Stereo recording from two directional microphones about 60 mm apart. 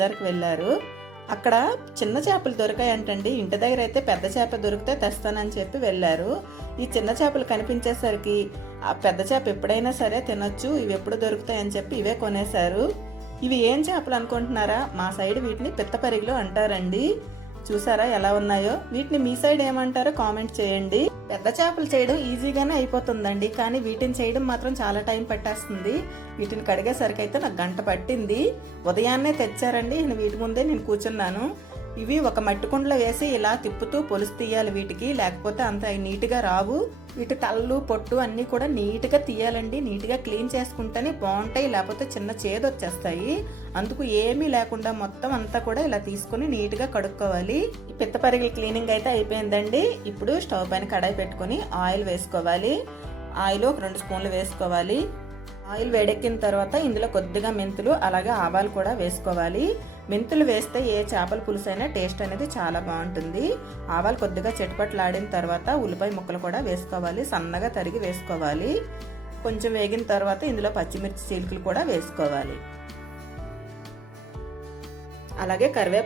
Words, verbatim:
బజార్కి వెళ్ళారు. అక్కడ చిన్న చేపలు దొరికాయంటండి. ఇంటి దగ్గర అయితే పెద్ద చేప దొరికితే తెస్తానని చెప్పి వెళ్ళారు. ఈ చిన్న చేపలు కనిపించేసరికి ఆ పెద్ద చేప ఎప్పుడైనా సరే తినొచ్చు, ఇవి ఎప్పుడు దొరుకుతాయని చెప్పి ఇవే కొనేశారు. ఇవి ఏం చేపలు అనుకుంటున్నారా? మా సైడ్ వీటిని పిత్తపరిగలు అంటారండి. చూసారా ఎలా ఉన్నాయో? వీటిని మీ సైడ్ ఏమంటారో కామెంట్ చేయండి. పెద్ద చేపలు చేయడం ఈజీగానే అయిపోతుందండి, కానీ వీటిని చేయడం మాత్రం చాలా టైం పట్టేస్తుంది. వీటిని కడిగేసరికి అయితే నాకు గంట పట్టింది. ఉదయాన్నే తెచ్చారండి, వీటి ముందే నేను కూర్చున్నాను. ఇవి ఒక మట్టి కుండలో వేసి ఇలా తిప్పుతూ పొలుసు తీయాలి వీటికి, లేకపోతే అంత నీట్గా రావు. వీటి తల్లు పొట్టు అన్నీ కూడా నీట్గా తీయాలండి. నీట్గా క్లీన్ చేసుకుంటేనే బాగుంటాయి, లేకపోతే చిన్న చేదు వచ్చేస్తాయి. అందుకు ఏమీ లేకుండా మొత్తం అంతా కూడా ఇలా తీసుకుని నీట్గా కడుక్కోవాలి. ఈ పిత్తపరిగల క్లీనింగ్ అయితే అయిపోయిందండి. ఇప్పుడు స్టవ్ పైన కడాయి పెట్టుకుని ఆయిల్ వేసుకోవాలి. ఆయిల్ ఒక రెండు స్పూన్లు వేసుకోవాలి. ఆయిల్ వేడెక్కిన తర్వాత ఇందులో కొద్దిగా మెంతులు అలాగే ఆవాలు కూడా వేసుకోవాలి. మెంతులు వేస్తే ఏ చేపల పులుసు అయినా టేస్ట్ అనేది చాలా బాగుంటుంది. ఆవాలు కొద్దిగా చిటపట్లాడిన తర్వాత ఉల్లిపాయ ముక్కలు కూడా వేసుకోవాలి, సన్నగా తరిగి వేసుకోవాలి. కొంచెం వేగిన తర్వాత ఇందులో పచ్చిమిర్చి చీలికలు కూడా వేసుకోవాలి. అలాగే కరివేపాకు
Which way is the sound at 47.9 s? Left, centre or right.
Right.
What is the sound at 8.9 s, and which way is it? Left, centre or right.
A woman's voice, right.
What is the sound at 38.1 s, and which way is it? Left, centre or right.
A woman's voice, right.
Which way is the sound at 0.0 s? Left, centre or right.
Right.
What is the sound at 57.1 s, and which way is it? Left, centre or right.
Speech, right.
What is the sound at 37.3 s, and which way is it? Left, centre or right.
A woman's voice, right.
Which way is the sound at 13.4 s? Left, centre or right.
Right.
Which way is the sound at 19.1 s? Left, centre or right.
Right.